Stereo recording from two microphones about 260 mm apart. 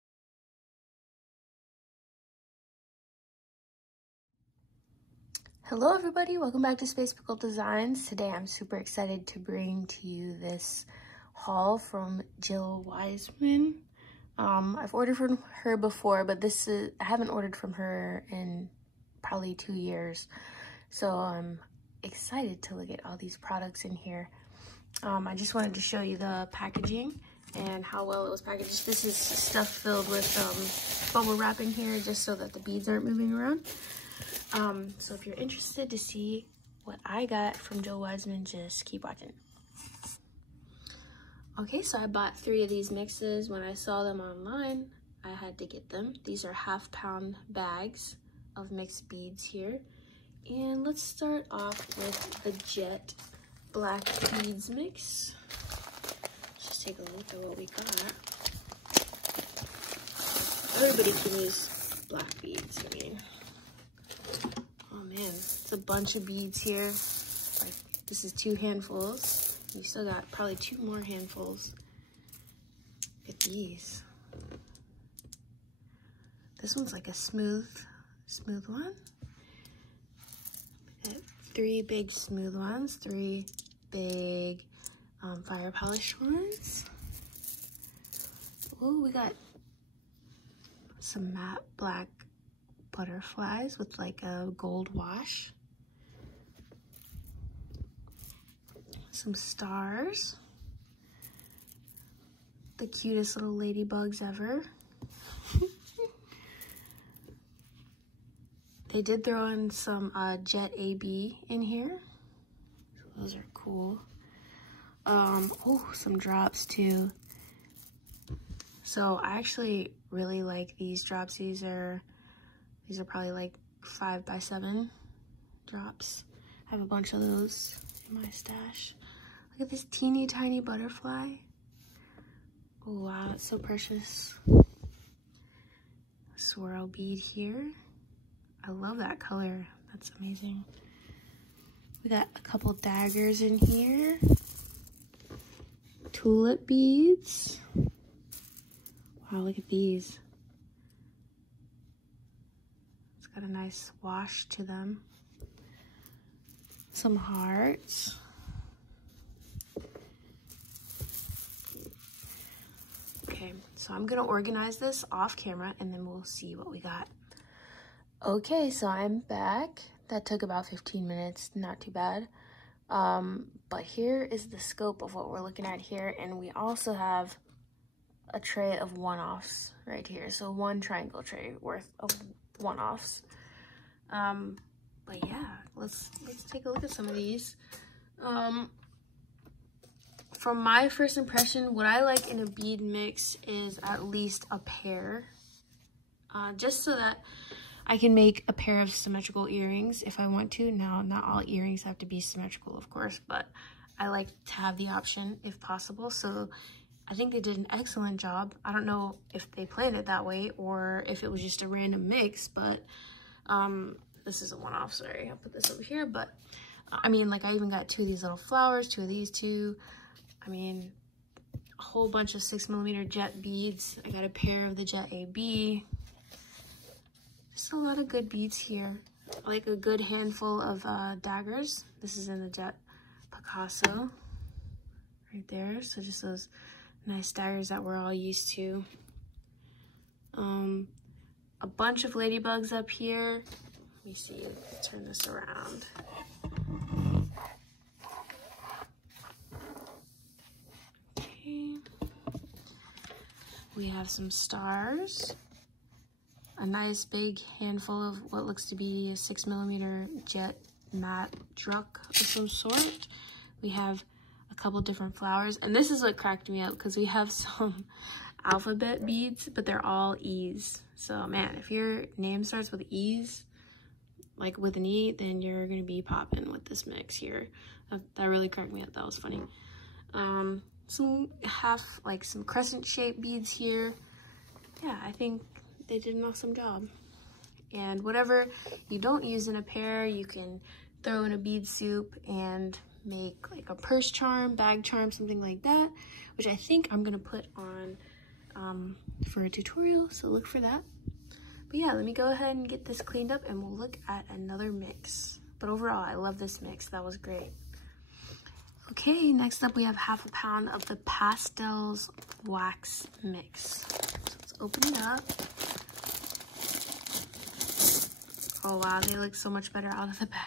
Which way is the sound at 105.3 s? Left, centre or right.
Right.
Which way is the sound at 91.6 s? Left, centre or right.
Centre.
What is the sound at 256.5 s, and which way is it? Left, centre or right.
A woman's voice, centre.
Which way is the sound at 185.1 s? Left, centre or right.
Centre.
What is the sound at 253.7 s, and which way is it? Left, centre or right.
A woman's voice, right.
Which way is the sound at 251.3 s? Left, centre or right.
Right.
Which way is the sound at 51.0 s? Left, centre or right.
Right.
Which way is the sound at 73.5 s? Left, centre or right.
Centre.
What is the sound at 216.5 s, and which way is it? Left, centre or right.
A woman's voice, right.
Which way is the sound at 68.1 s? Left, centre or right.
Centre.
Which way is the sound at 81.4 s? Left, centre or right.
Right.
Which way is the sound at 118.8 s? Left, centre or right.
Centre.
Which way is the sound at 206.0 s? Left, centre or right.
Centre.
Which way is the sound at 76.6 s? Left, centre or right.
Centre.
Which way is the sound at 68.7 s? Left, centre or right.
Centre.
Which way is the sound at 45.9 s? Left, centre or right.
Right.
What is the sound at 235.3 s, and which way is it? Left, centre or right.
Speech, centre.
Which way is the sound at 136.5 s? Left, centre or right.
Centre.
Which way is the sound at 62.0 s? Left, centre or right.
Right.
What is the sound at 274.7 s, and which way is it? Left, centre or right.
Speech, right.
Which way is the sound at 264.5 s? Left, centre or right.
Centre.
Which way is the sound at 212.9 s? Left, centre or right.
Centre.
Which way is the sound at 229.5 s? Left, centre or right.
Right.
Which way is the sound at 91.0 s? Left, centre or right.
Centre.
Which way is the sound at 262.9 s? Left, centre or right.
Centre.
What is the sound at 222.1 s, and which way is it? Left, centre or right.
A woman's voice, right.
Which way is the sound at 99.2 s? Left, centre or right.
Centre.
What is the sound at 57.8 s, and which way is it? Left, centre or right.
Speech, right.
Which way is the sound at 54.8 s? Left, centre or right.
Right.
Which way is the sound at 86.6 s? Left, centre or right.
Right.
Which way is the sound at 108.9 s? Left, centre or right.
Centre.